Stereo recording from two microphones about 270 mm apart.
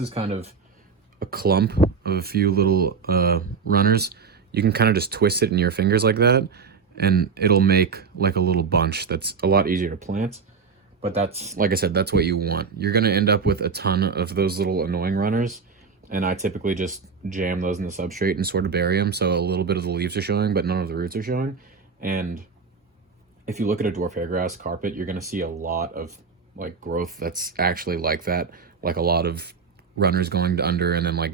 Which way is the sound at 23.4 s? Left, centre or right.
Right.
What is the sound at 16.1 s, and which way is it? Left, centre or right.
Speech, right.